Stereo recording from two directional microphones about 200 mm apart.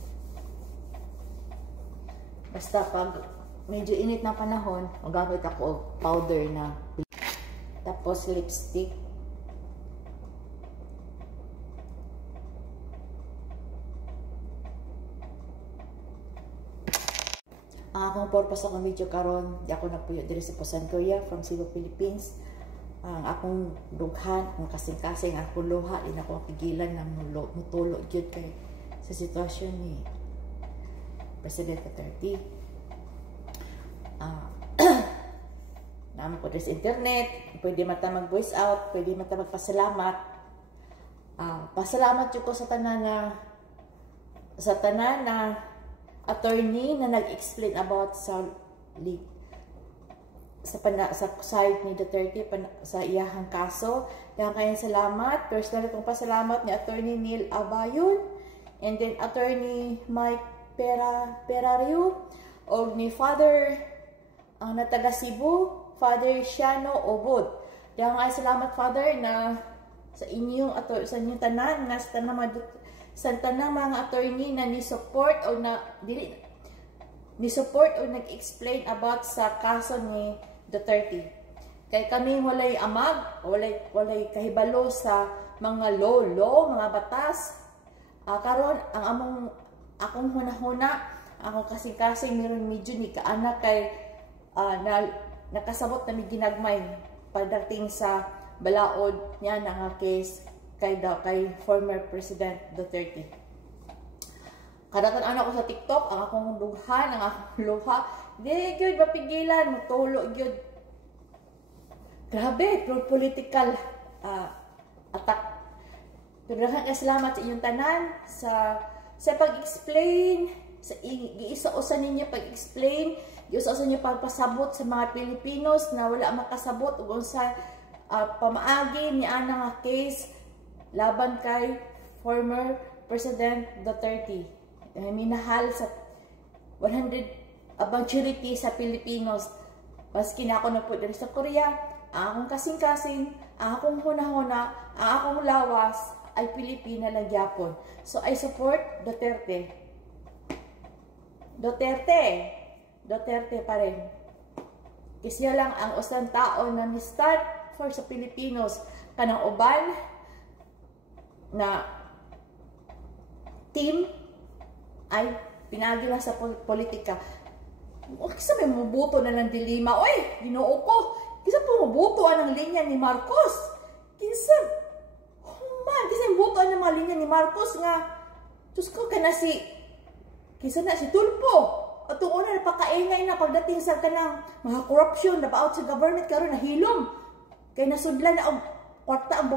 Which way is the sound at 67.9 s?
20° left (ahead or behind).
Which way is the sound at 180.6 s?
15° left (ahead or behind).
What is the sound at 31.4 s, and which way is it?
A woman's voice, 25° left (ahead or behind).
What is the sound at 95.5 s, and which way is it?
A woman's voice, 15° left (ahead or behind).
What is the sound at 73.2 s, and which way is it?
A woman's voice, 15° left (ahead or behind).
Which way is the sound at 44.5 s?
20° left (ahead or behind).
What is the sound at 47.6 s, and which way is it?
A woman's voice, 20° left (ahead or behind).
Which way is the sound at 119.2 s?
15° left (ahead or behind).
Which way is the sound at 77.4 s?
15° left (ahead or behind).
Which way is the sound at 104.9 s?
15° left (ahead or behind).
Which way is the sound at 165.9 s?
15° left (ahead or behind).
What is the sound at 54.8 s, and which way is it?
A woman's voice, 20° left (ahead or behind).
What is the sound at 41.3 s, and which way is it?
A woman's voice, 20° left (ahead or behind).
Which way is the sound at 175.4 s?
15° left (ahead or behind).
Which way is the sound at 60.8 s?
20° left (ahead or behind).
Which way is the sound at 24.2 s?
20° left (ahead or behind).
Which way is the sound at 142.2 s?
15° left (ahead or behind).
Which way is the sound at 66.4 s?
20° left (ahead or behind).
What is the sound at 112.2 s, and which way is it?
A woman's voice, 15° left (ahead or behind).